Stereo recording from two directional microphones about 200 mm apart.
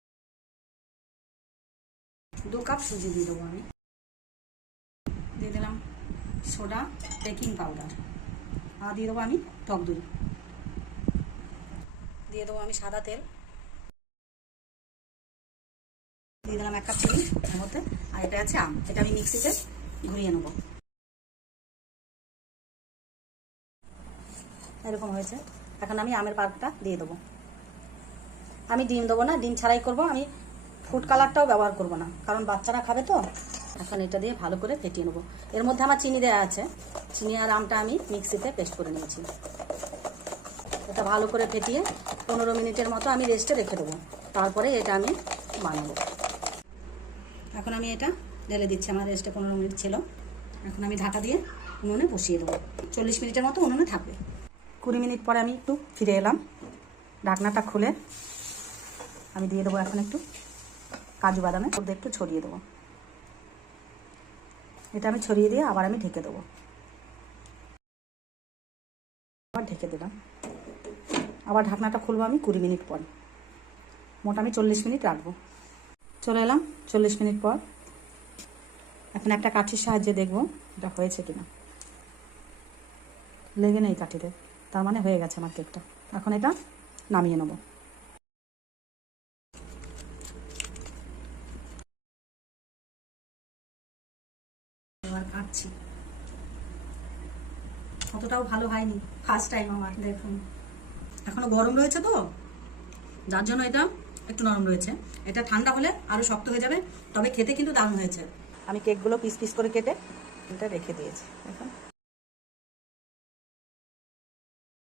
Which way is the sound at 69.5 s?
Centre (ahead or behind).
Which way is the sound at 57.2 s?
10° right (ahead or behind).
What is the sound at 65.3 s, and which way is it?
A woman's voice, 10° right (ahead or behind).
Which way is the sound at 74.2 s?
15° right (ahead or behind).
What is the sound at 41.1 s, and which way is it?
A woman's voice, 20° right (ahead or behind).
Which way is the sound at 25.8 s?
15° right (ahead or behind).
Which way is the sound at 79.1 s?
30° right (ahead or behind).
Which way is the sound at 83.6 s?
25° right (ahead or behind).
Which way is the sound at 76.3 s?
25° right (ahead or behind).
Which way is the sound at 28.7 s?
15° right (ahead or behind).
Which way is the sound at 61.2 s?
10° right (ahead or behind).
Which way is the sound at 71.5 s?
20° right (ahead or behind).